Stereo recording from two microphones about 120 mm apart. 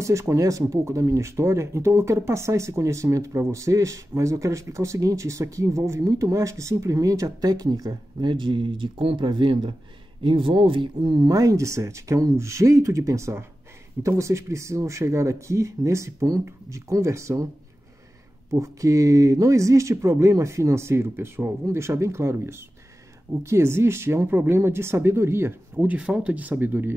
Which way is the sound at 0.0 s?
25° right (ahead or behind).